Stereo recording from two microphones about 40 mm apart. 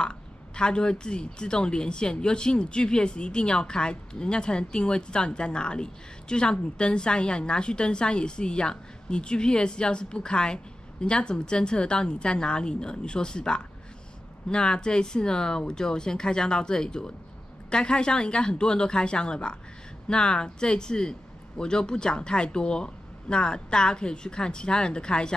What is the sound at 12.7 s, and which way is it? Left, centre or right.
A man's voice, left.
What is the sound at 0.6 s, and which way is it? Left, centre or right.
Speech, left.